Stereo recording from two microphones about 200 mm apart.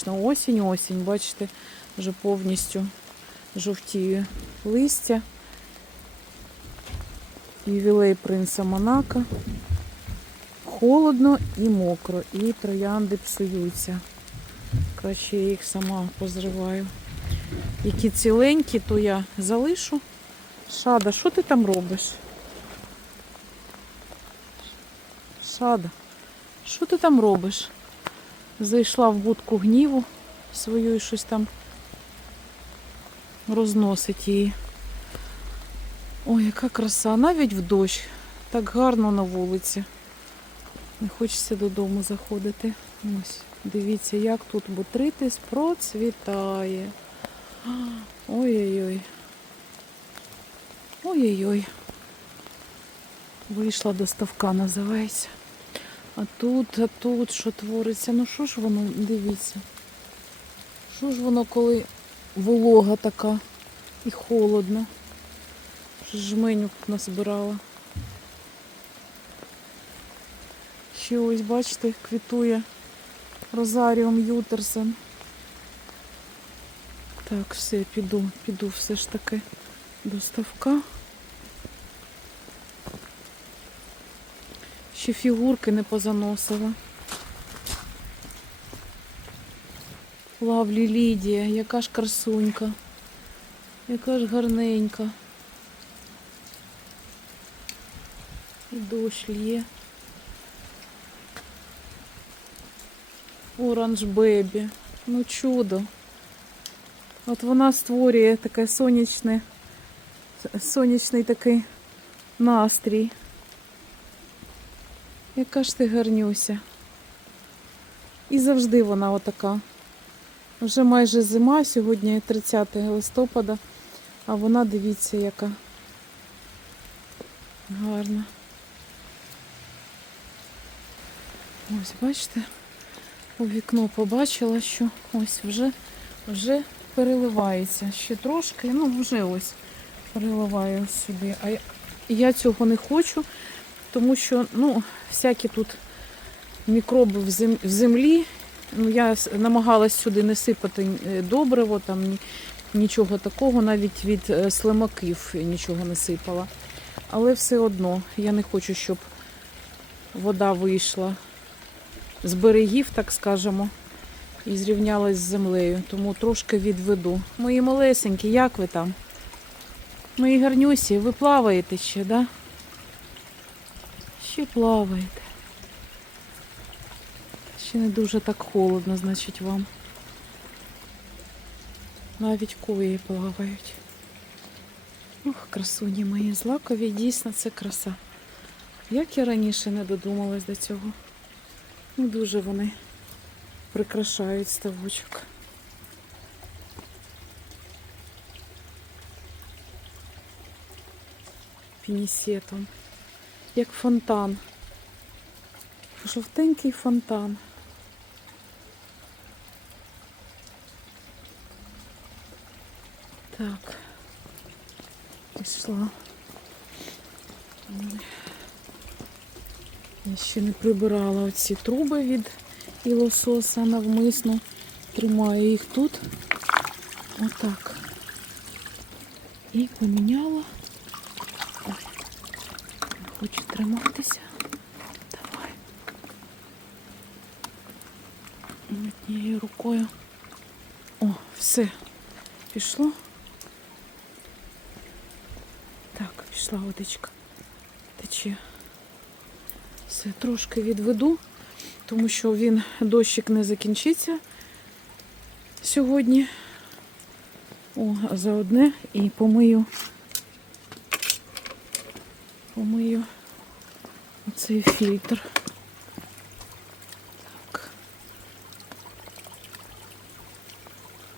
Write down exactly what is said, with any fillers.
Осінь-осінь, бачите, вже повністю жовтіє листя. Ювілей принца Монако. Холодно і мокро, і троянди псуються. Краще я їх сама позриваю. Які ціленькі, то я залишу. Шада, що ти там робиш? Шада, що ти там робиш? Зайшла в будку гніву свою і щось там розносить її. Ой, яка краса, навіть в дощ. Так гарно на вулиці. Не хочеться додому заходити. Ось, дивіться, як тут ботритис процвітає. Ой-ой-ой. Ой-ой-ой. Вийшла до ставка, називається. А тут, а тут що твориться? Ну що ж воно, дивіться. Що ж воно, коли волога така і холодно. Жменю назбирала. Ще ось, бачите, квітує розаріум Ютерсен. Так, все, піду, піду все ж таки до ставка. Ще фігурки не позаносила. Лавлі Лідія, яка ж красунька, яка ж гарненька. І дощ лє. Оранж Бебі. Ну чудо. От вона створює таке сонячне, сонячний такий настрій. Яка ж ти гарнюся. І завжди вона отака. Вже майже зима, сьогодні тридцяте листопада, а вона, дивіться, яка гарна. Ось, бачите, у вікно побачила, що ось вже, вже переливається. Ще трошки, ну вже ось переливаю сюди. А я цього не хочу, тому що, ну, всякі тут мікроби в землі. Ну, я намагалась сюди не сипати добриво, там нічого такого, навіть від слимаків нічого не сипала. Але все одно я не хочу, щоб вода вийшла з берегів, так скажемо, і зрівнялась з землею. Тому трошки відведу. Мої малесенькі, як ви там? Мої гарнюсі, ви плаваєте ще, да? Ще плаваєте. Ще не дуже так холодно, значить, вам. Навіть кої плавають. Ох, красуні мої злакові, дійсно це краса. Як я раніше не додумалась до цього. Ну, дуже вони прикрашають ставочок. Пінісетом. Як фонтан. Жовтенький фонтан. Так. Пішла. Я ще не прибирала оці труби від ілососа навмисно. Тримаю їх тут. Отак. І поміняла. Ой, не хочу триматися. Давай. Однією рукою. О, все. Пішло. Так, пішла водичка. Тече. Все, трошки відведу, тому що він, дощик не закінчиться сьогодні. О, а заодне і помию, помию оцей фільтр. Так.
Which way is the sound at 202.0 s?
10° left (ahead or behind).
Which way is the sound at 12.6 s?
15° right (ahead or behind).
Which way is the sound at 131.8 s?
Centre (ahead or behind).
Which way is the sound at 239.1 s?
5° left (ahead or behind).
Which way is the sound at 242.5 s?
10° left (ahead or behind).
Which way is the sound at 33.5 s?
Centre (ahead or behind).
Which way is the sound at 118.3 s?
15° right (ahead or behind).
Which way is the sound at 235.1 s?
10° right (ahead or behind).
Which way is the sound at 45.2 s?
5° left (ahead or behind).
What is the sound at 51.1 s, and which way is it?
Speech, centre (ahead or behind).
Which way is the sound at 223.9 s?
25° right (ahead or behind).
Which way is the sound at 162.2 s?
Centre (ahead or behind).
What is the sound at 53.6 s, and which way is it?
Speech, 5° left (ahead or behind).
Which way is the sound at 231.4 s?
5° right (ahead or behind).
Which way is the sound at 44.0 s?
10° left (ahead or behind).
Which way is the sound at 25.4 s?
15° right (ahead or behind).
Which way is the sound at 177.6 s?
5° left (ahead or behind).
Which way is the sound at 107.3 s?
Centre (ahead or behind).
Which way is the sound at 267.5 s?
Centre (ahead or behind).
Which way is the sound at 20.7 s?
15° right (ahead or behind).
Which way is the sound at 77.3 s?
Centre (ahead or behind).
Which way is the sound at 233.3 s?
10° right (ahead or behind).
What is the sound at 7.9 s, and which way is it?
Speech, 10° right (ahead or behind).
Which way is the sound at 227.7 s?
20° right (ahead or behind).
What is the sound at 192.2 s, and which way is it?
Speech, 10° left (ahead or behind).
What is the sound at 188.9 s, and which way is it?
Speech, centre (ahead or behind).